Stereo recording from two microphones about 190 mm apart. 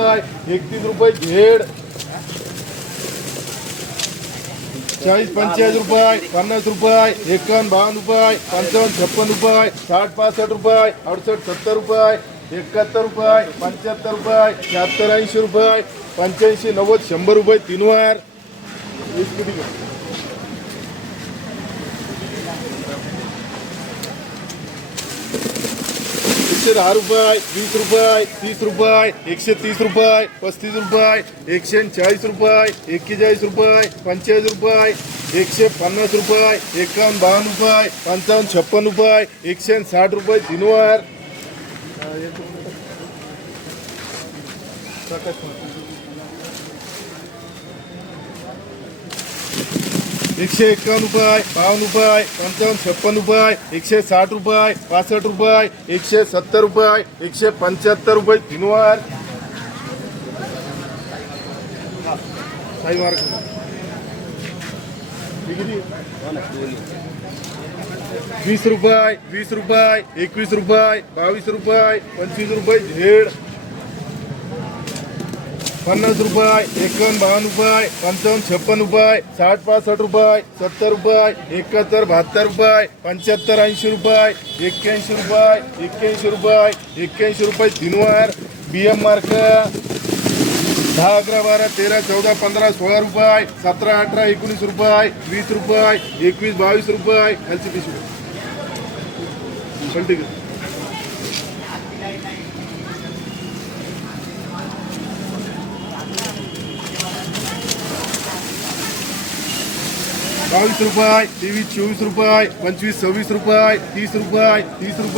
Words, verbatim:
एकतीस रुपये झेड, चाळीस पंचेचाळीस रुपये, पन्नास रुपये, एकावन्न बावन्न रुपये, पंचावन्न छप्पन रुपये, साठ पासष्ट रुपये, अडुसष्ट सत्तर रुपये, एकाहत्तर रुपये, पंच्याहत्तर रुपये, शहात्तर ऐंशी रुपये, पंच्याऐंशी नव्वद शंभर रुपये तीन वार. एकशे दहा रुपये, वीस रुपये, तीस रुपये, एकशे तीस रुपये, पस्तीस रुपये, एकशे चाळीस रुपये, एक्केचाळीस रुपये, पंचेचाळीस रुपये, एकशे पन्नास रुपये, एकावन्न बावन्न रुपये, पंचावन्न छप्पन रुपये, एकशे साठ रुपये तीन वार. एकशे एकावन्न रुपये, बावन्न रुपये, पंचावन्न छप्पन रुपये, एकशे साठ रुपये, पासष्ट रुपये, एकशे सत्तर रुपये, एकशे पंच्याहत्तर रुपये तीन वार. वीस रुपये, वीस रुपये, एकवीस रुपये, बावीस रुपये, पंचवीस रुपये झेड, पन्नास रुपये, एकावन्न बावन्न रुपये, पंचावन्न छप्पन रुपये, साठ पासष्ट रुपये, सत्तर रुपये, एकाहत्तर बहात्तर रुपये, पंच्याहत्तर ऐंशी रुपये, एक्क्याऐंशी रुपये, एक्क्याऐंशी रुपये, एक्क्याऐंशी रुपये तीन वार. बी एम मार्क दहा अकरा बारा तेरा चौदा पंधरा सोळा रुपये, सतरा अठरा एकोणीस रुपये, वीस रुपये, एकवीस बावीस रुपये, खालची पिशवी ठीक आहे. बावीस रुपये, तेवीस चोवीस रुपये, पंचवीस सव्वीस रुपये, तीस रुपये, तीस रुपये.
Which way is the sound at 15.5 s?
35° left (ahead or behind).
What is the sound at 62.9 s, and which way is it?
Speech, 55° left (ahead or behind).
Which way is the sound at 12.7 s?
15° left (ahead or behind).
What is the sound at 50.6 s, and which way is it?
Speech, 45° left (ahead or behind).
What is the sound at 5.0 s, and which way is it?
Speech, 40° left (ahead or behind).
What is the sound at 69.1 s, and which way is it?
Speech, 65° left (ahead or behind).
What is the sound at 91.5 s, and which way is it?
Speech, 55° left (ahead or behind).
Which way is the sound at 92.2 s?
60° left (ahead or behind).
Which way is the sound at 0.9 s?
30° left (ahead or behind).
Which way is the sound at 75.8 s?
55° left (ahead or behind).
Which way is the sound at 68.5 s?
50° left (ahead or behind).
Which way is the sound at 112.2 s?
55° left (ahead or behind).